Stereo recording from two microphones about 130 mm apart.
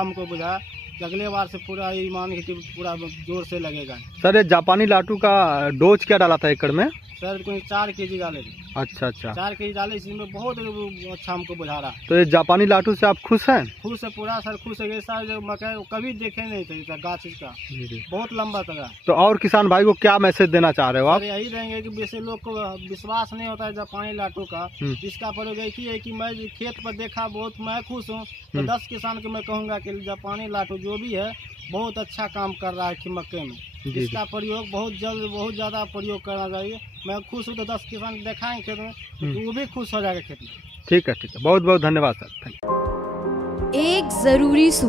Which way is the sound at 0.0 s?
25° right (ahead or behind).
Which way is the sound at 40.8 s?
15° right (ahead or behind).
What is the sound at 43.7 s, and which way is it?
Speech, centre (ahead or behind).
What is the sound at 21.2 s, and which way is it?
Speech, 35° right (ahead or behind).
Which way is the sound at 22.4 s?
30° right (ahead or behind).